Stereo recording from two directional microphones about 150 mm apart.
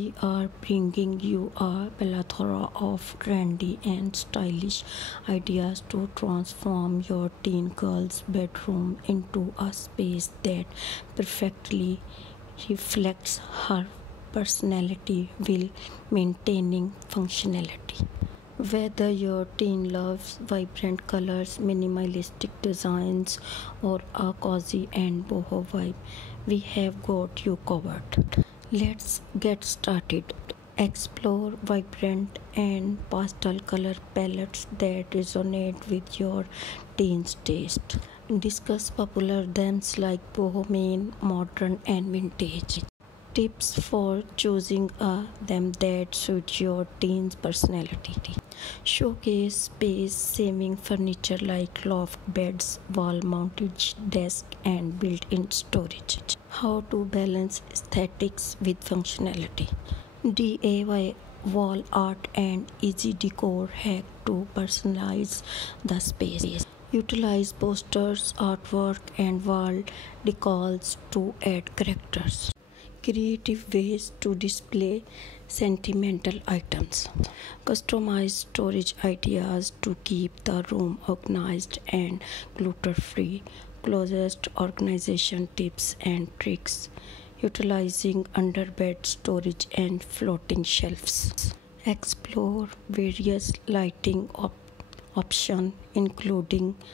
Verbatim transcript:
We are bringing you a plethora of trendy and stylish ideas to transform your teen girl's bedroom into a space that perfectly reflects her personality while maintaining functionality. Whether your teen loves vibrant colors, minimalistic designs, or a cozy and boho vibe, we have got you covered. Let's get started. Explore vibrant and pastel color palettes that resonate with your teen's taste. Discuss popular themes like bohemian, modern, and vintage. Tips for choosing a theme that suits your teen's personality. Showcase space-saving furniture like loft beds, wall-mounted desks, and built-in storage. How to balance aesthetics with functionality. D I Y wall art and easy decor hack to personalize the space. Utilize posters, artwork, and wall decals to add characters. Creative ways to display sentimental items. Customize storage ideas to keep the room organized and clutter-free. Closest organization tips and tricks. Utilizing underbed storage and floating shelves. Explore various lighting op- options including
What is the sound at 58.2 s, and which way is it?
A woman's voice, 45° left (ahead or behind).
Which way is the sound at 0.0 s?
45° left (ahead or behind).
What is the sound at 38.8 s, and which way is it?
A woman's voice, 50° left (ahead or behind).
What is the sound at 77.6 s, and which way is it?
Speech, 50° left (ahead or behind).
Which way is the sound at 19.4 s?
45° left (ahead or behind).